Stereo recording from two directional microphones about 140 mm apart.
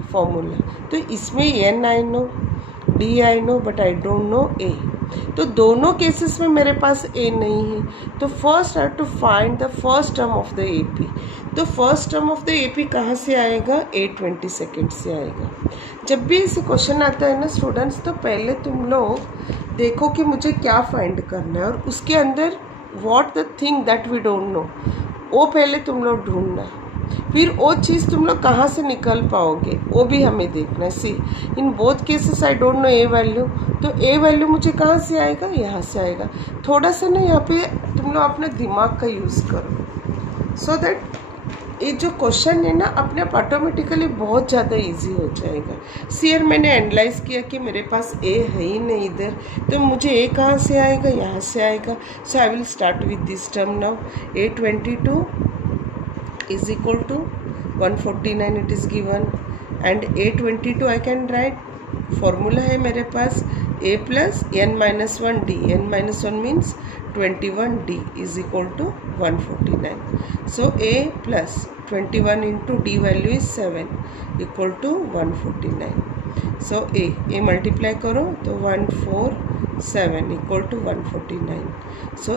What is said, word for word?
Formula, तो इसमें N I know, D I know but I don't know ए। तो दोनों केसेस में मेरे पास ए नहीं है, तो first I have to find the first term of the AP. तो first term of the AP कहाँ से आएगा, ए ट्वेंटी सेकेंड से आएगा। जब भी ऐसे क्वेश्चन आता है ना स्टूडेंट्स, तो पहले तुम लोग देखो कि मुझे क्या फाइंड करना है, और उसके अंदर what the thing that we don't know, वो पहले तुम लोग ढूंढना। फिर वो चीज़ तुम लोग कहाँ से निकल पाओगे वो भी हमें देखना है। सी in both cases I don't know A value, तो ए वैल्यू मुझे कहाँ से आएगा, यहाँ से आएगा। थोड़ा सा ना यहाँ पे तुम लोग अपने दिमाग का यूज़ करो, सो दैट ये जो क्वेश्चन है ना अपने आप ऑटोमेटिकली बहुत ज़्यादा इजी हो जाएगा। सीयर मैंने एनालाइज किया कि मेरे पास ए है ही नहीं इधर, तो मुझे ए कहाँ से आएगा, यहाँ से आएगा। सो I will start with this term now. A twenty two is equal to one forty-nine it is given, and a twenty-two I can write, formula है मेरे पास a plus n minus one d, n minus one means twenty-one d is equal to one forty-nine. So a plus twenty-one into d value is seven equal to one forty-nine. So a a multiply करो तो one four seven equal to one forty-nine. So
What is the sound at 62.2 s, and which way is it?
Speech, 75° right (ahead or behind).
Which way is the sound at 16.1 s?
45° right (ahead or behind).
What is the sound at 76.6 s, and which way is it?
Speech, 70° right (ahead or behind).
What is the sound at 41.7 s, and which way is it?
A woman's voice, 45° right (ahead or behind).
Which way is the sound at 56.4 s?
85° right.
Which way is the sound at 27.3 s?
35° right (ahead or behind).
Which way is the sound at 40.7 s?
25° right (ahead or behind).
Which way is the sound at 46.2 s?
70° right (ahead or behind).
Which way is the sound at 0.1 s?
35° right (ahead or behind).